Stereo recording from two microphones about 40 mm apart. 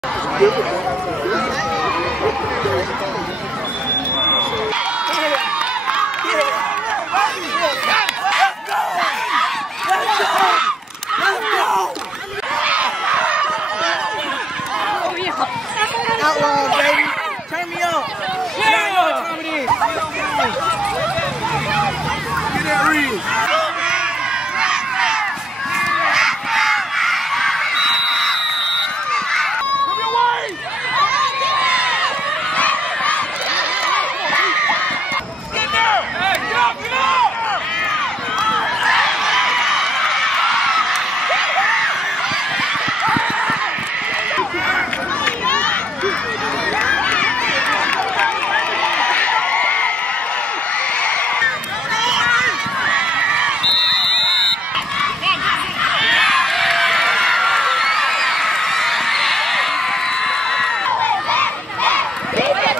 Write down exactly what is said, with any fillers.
Outlaw, baby. Turn me on. Yeah. I know what time it is. Get that read. Come your way. Get down. Hey, get up, get up. Keep it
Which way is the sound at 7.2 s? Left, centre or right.
Right.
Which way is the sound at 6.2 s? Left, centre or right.
Centre.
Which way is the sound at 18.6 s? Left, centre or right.
Centre.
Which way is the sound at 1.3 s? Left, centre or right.
Centre.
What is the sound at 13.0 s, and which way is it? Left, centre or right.
Run, right.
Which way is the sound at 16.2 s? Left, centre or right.
Centre.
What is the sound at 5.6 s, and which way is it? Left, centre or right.
Run, right.